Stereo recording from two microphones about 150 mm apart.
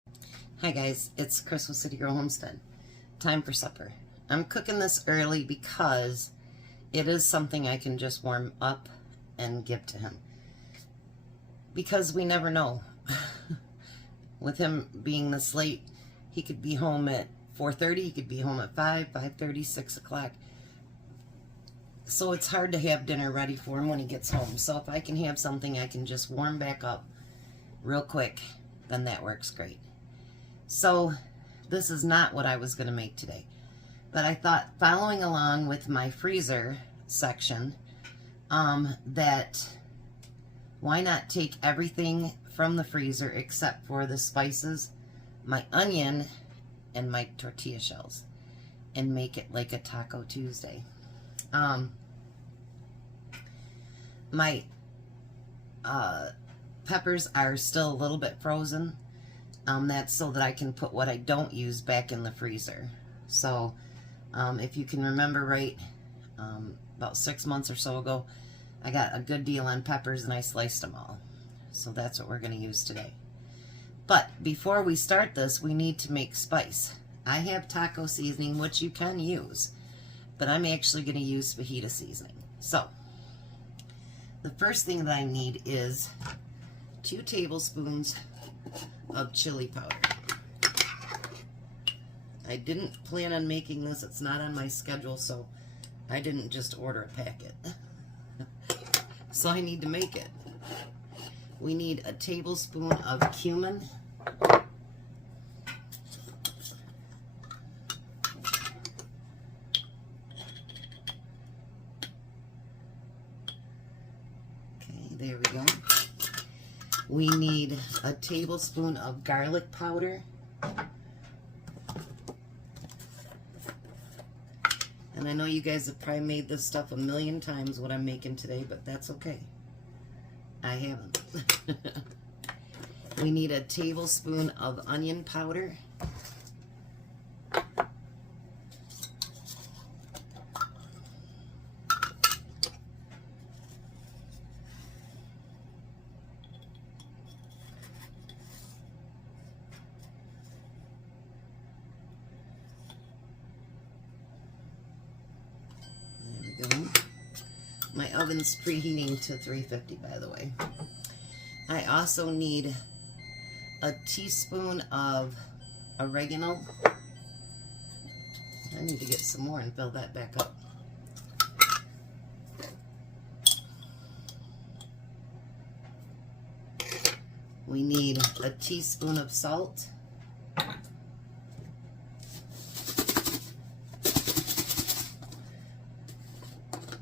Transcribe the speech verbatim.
Hi guys, it's Crystal City Girl Homestead. Time for supper. I'm cooking this early because it is something I can just warm up and give to him. Because we never know. With him being this late, he could be home at four thirty, he could be home at five, five thirty, six o'clock. So it's hard to have dinner ready for him when he gets home. So if I can have something I can just warm back up real quick, then that works great. So this is not what I was going to make today. But I thought, following along with my freezer section, um, that why not take everything from the freezer except for the spices, my onion, and my tortilla shells, and make it like a Taco Tuesday. Um, my uh, peppers are still a little bit frozen. Um, that's so that I can put what I don't use back in the freezer. So um, if you can remember right, um, about six months or so ago, I got a good deal on peppers and I sliced them all. So that's what we're going to use today. But before we start this, we need to make spice. I have taco seasoning, which you can use, but I'm actually going to use fajita seasoning. So the first thing that I need is two tablespoons of chili powder. I didn't plan on making this. It's not on my schedule, so I didn't just order a packet. So I need to make it. We need a tablespoon of cumin, okay, there we go. We need a tablespoon of garlic powder. And I know you guys have probably made this stuff a million times, what I'm making today, but that's okay. I haven't. We need a tablespoon of onion powder. My oven's preheating to three fifty, by the way. I also need a teaspoon of oregano. I need to get some more and fill that back up. We need a teaspoon of salt.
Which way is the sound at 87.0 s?
55° left (ahead or behind).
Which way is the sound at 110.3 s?
25° left (ahead or behind).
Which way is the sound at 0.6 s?
35° left (ahead or behind).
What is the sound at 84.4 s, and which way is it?
Speech, 45° left (ahead or behind).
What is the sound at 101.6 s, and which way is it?
Speech, 60° left (ahead or behind).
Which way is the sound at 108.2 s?
10° left (ahead or behind).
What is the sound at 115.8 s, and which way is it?
Cutlery, 15° left (ahead or behind).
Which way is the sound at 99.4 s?
60° left (ahead or behind).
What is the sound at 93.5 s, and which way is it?
Speech, 55° left (ahead or behind).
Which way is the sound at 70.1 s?
35° left (ahead or behind).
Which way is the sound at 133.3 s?
60° left (ahead or behind).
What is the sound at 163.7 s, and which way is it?
Speech, 55° left (ahead or behind).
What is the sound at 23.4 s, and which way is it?
Speech, 45° left (ahead or behind).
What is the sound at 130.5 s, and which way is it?
Speech, 55° left (ahead or behind).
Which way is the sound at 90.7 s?
5° left (ahead or behind).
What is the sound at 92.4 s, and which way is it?
Speech, 55° left (ahead or behind).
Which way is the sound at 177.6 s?
60° left (ahead or behind).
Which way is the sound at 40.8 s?
30° left (ahead or behind).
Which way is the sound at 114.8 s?
55° left (ahead or behind).